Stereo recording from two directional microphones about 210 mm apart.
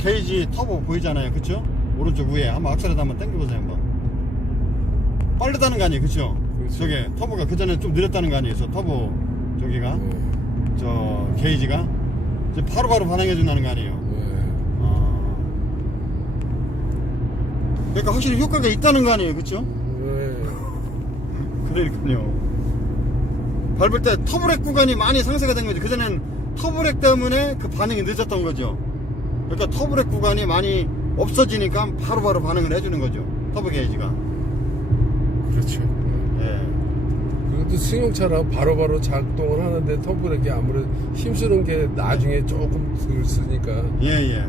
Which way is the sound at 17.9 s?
30° left (ahead or behind).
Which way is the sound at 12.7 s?
35° left (ahead or behind).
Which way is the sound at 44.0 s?
35° left (ahead or behind).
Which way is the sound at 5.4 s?
35° left (ahead or behind).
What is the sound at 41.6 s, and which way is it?
Speech, 40° right (ahead or behind).